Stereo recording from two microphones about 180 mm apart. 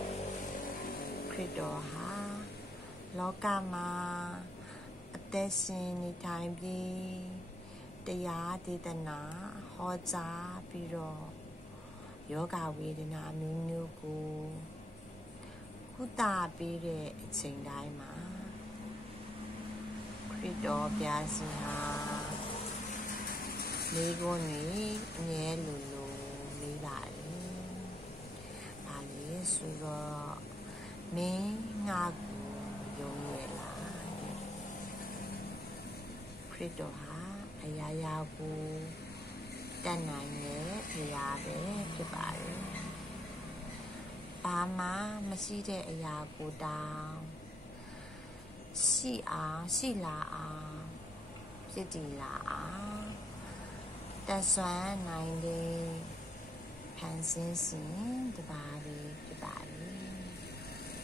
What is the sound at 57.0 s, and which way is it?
A woman's voice, centre (ahead or behind).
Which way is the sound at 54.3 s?
Centre (ahead or behind).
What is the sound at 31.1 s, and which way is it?
Speech, centre (ahead or behind).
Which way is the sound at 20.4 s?
5° left (ahead or behind).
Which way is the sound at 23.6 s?
60° left (ahead or behind).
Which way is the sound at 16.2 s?
Centre (ahead or behind).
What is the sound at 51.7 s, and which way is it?
A woman's voice, centre (ahead or behind).